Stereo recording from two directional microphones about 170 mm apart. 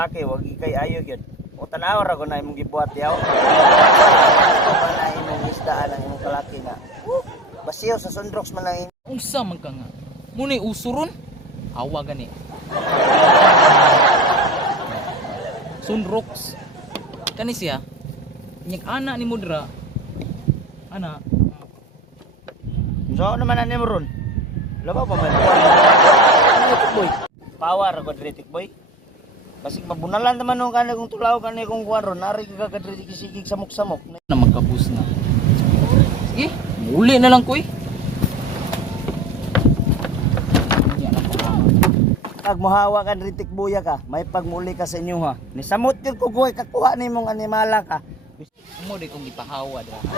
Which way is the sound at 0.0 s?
15° left (ahead or behind).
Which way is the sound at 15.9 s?
10° right (ahead or behind).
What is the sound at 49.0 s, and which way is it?
Speech, centre (ahead or behind).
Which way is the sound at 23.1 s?
Centre (ahead or behind).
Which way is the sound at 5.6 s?
20° left (ahead or behind).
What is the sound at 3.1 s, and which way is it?
Speech, centre (ahead or behind).